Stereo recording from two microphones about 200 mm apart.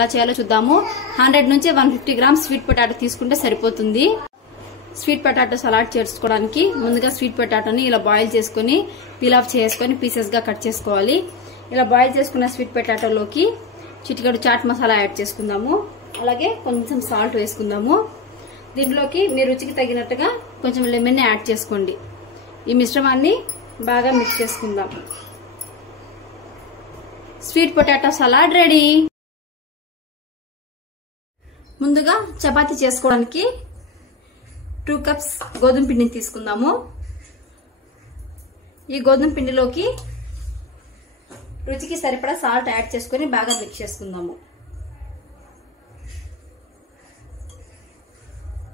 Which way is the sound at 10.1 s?
55° left (ahead or behind).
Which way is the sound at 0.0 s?
55° left (ahead or behind).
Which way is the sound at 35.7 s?
Centre (ahead or behind).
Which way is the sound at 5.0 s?
55° left (ahead or behind).